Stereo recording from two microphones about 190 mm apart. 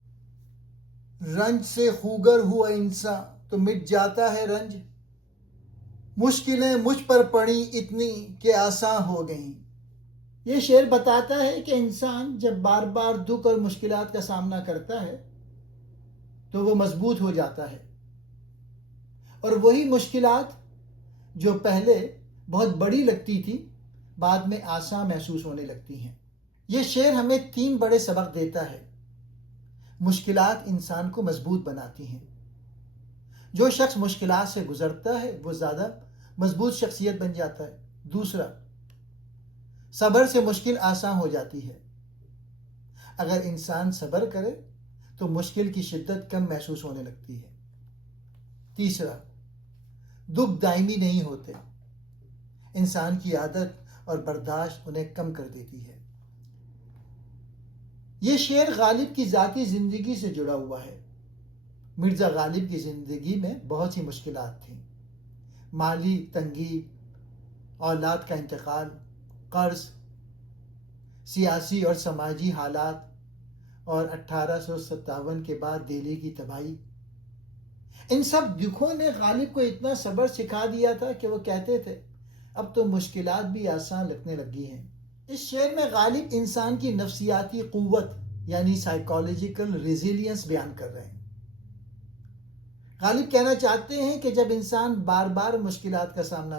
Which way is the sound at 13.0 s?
35° right (ahead or behind).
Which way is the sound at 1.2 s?
20° right (ahead or behind).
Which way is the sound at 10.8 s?
35° right (ahead or behind).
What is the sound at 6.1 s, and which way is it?
Speech, 20° right (ahead or behind).